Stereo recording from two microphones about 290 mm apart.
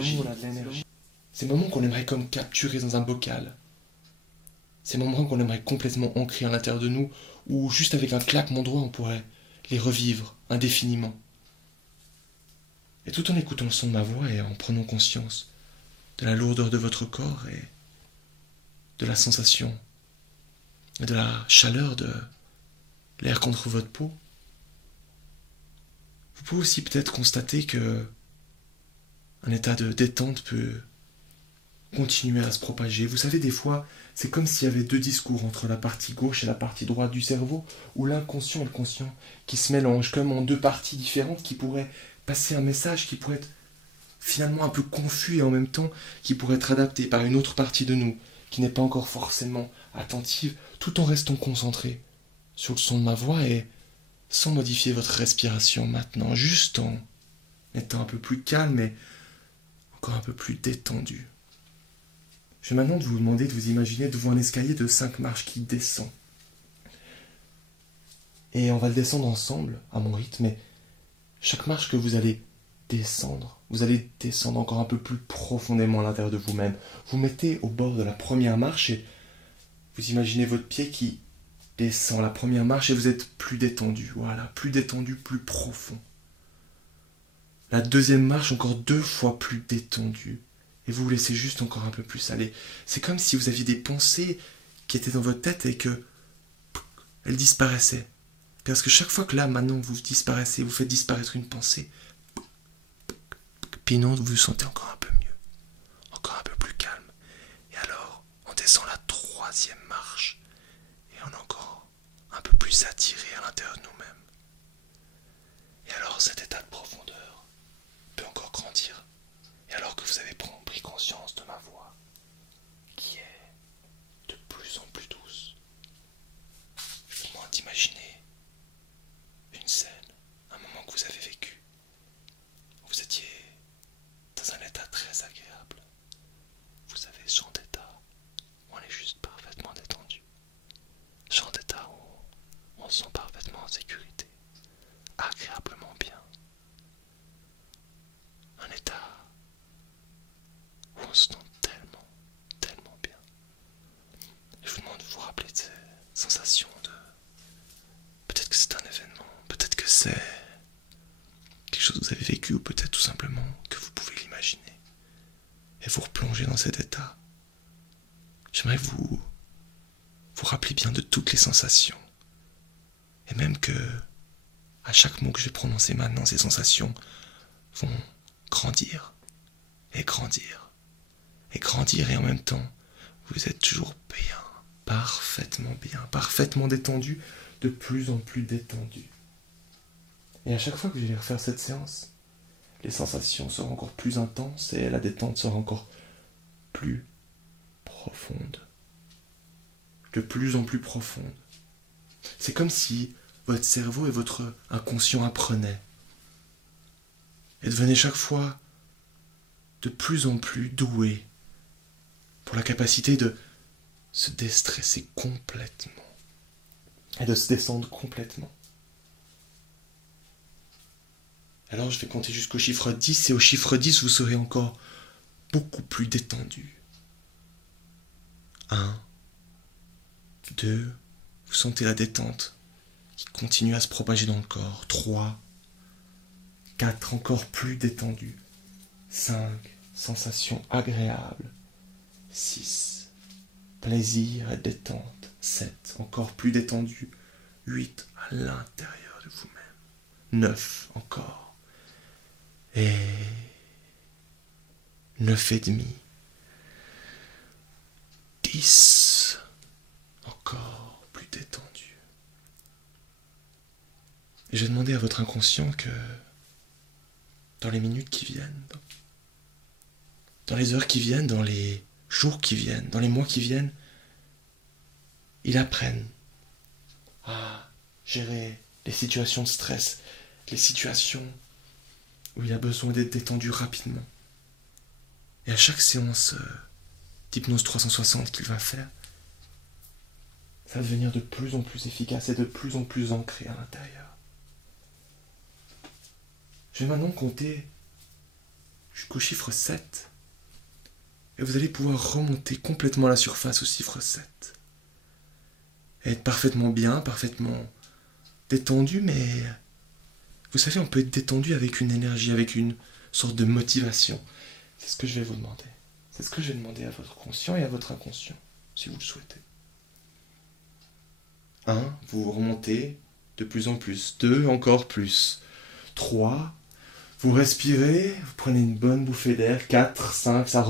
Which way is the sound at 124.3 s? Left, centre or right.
Centre.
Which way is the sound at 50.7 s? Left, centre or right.
Centre.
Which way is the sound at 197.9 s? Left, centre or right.
Right.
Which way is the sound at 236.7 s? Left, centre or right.
Left.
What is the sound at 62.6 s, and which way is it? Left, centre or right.
Speech, left.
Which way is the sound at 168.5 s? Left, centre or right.
Left.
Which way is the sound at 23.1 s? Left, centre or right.
Left.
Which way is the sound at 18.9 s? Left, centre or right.
Left.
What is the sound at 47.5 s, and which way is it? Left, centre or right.
Speech, right.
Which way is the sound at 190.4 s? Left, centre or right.
Centre.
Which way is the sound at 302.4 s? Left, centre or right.
Right.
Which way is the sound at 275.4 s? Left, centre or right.
Right.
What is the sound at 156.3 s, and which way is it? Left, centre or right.
Speech, left.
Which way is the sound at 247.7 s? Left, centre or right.
Right.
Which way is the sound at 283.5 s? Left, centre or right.
Left.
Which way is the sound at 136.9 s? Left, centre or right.
Left.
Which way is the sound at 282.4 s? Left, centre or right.
Left.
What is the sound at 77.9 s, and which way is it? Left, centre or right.
Speech, right.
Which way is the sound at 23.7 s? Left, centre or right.
Left.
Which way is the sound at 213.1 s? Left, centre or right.
Right.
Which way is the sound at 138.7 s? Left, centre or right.
Left.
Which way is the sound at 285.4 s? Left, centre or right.
Left.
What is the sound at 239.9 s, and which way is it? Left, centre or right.
Speech, centre.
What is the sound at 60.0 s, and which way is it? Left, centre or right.
Speech, left.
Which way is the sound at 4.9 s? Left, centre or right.
Left.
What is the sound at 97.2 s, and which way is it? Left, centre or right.
Speech, right.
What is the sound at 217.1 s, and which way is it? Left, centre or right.
Speech, centre.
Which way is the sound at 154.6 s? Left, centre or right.
Left.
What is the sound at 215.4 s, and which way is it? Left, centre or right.
Speech, right.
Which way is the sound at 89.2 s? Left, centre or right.
Right.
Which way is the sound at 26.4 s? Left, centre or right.
Left.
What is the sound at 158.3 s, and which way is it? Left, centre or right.
Whispering, left.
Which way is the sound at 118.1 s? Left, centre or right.
Right.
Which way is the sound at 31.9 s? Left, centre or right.
Left.